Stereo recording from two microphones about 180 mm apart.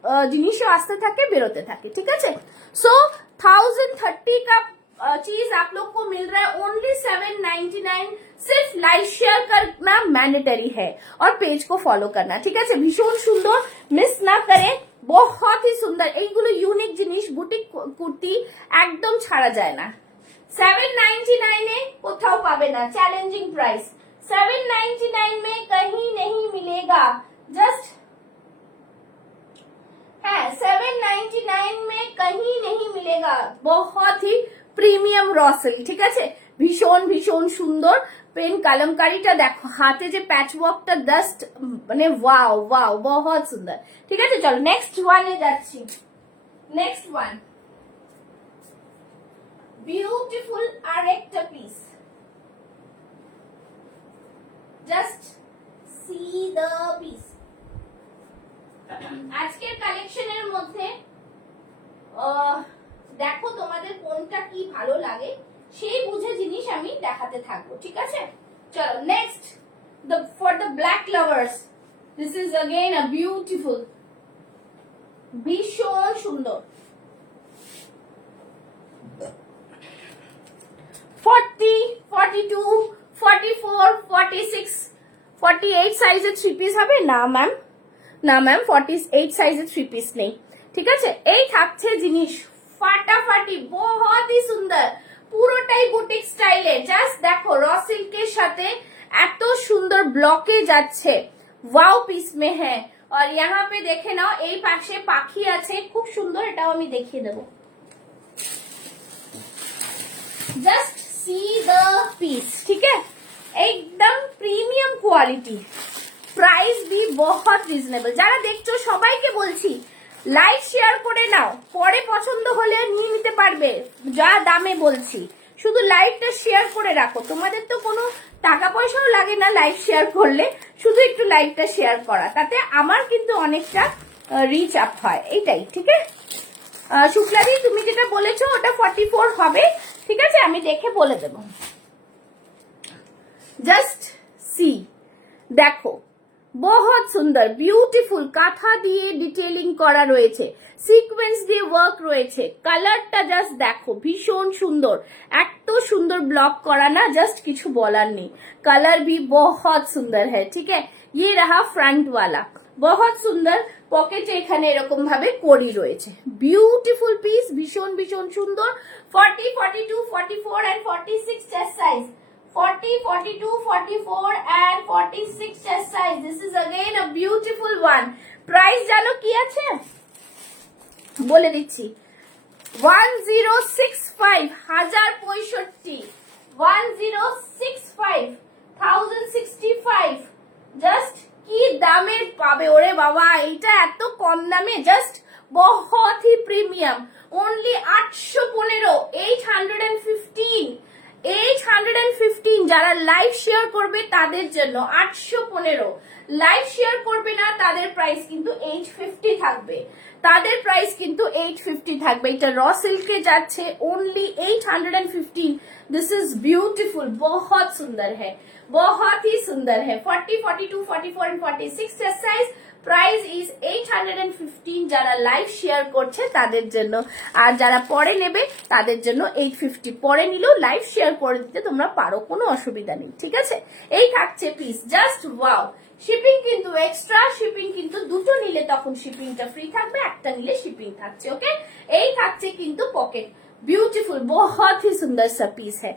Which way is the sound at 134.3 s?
10° left (ahead or behind).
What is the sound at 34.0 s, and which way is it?
A woman's voice, 15° left (ahead or behind).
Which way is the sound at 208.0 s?
10° left (ahead or behind).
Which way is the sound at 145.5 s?
10° left (ahead or behind).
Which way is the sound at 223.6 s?
10° left (ahead or behind).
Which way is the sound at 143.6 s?
15° left (ahead or behind).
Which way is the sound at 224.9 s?
15° left (ahead or behind).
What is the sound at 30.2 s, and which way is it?
A woman's voice, 10° left (ahead or behind).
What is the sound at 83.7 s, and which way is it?
A woman's voice, 10° left (ahead or behind).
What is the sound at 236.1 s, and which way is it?
A woman's voice, 15° left (ahead or behind).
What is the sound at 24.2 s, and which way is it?
A woman's voice, 10° left (ahead or behind).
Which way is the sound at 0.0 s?
15° left (ahead or behind).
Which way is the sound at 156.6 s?
15° left (ahead or behind).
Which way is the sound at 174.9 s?
10° left (ahead or behind).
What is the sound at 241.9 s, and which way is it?
A woman's voice, 10° left (ahead or behind).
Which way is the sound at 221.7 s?
10° left (ahead or behind).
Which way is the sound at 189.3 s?
10° left (ahead or behind).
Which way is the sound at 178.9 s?
10° left (ahead or behind).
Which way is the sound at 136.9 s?
15° left (ahead or behind).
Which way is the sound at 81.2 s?
10° left (ahead or behind).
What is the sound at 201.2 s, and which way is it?
A woman's voice, 15° left (ahead or behind).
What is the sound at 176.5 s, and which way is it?
A woman's voice, 15° left (ahead or behind).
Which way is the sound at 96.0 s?
15° left (ahead or behind).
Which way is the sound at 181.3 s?
10° left (ahead or behind).